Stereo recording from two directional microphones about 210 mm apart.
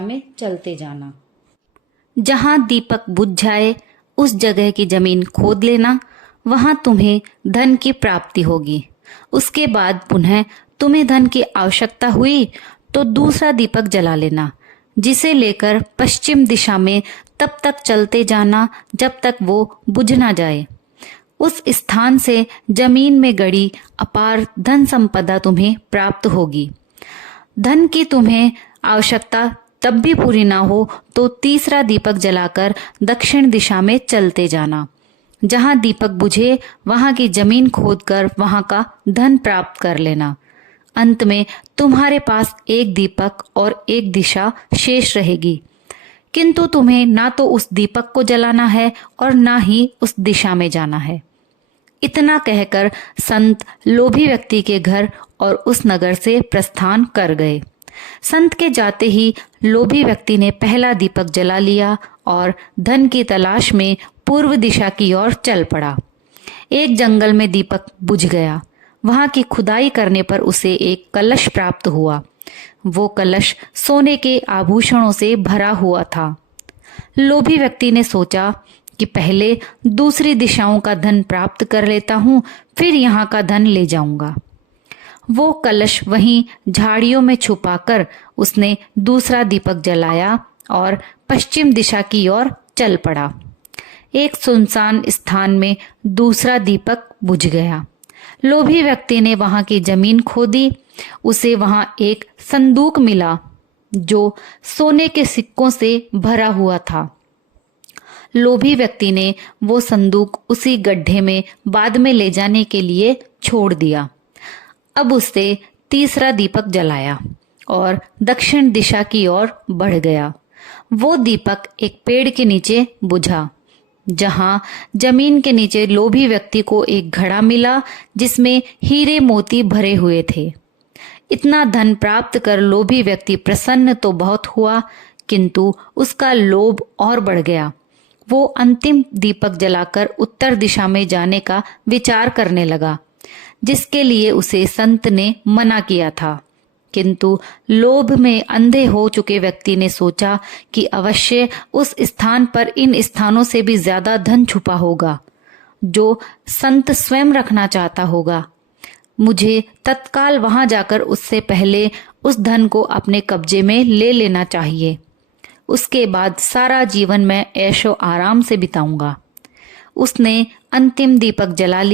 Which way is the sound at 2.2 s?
50° right (ahead or behind).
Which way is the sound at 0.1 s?
25° right (ahead or behind).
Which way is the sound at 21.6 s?
50° right (ahead or behind).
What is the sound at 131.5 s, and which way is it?
A woman's voice, 45° right (ahead or behind).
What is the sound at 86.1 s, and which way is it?
A woman's voice, 45° right (ahead or behind).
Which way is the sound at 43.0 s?
50° right (ahead or behind).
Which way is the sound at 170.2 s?
45° right (ahead or behind).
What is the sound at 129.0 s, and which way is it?
A woman's voice, 45° right (ahead or behind).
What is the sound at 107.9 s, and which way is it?
Speech, 45° right (ahead or behind).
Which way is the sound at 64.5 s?
50° right (ahead or behind).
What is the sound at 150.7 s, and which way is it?
A woman's voice, 45° right (ahead or behind).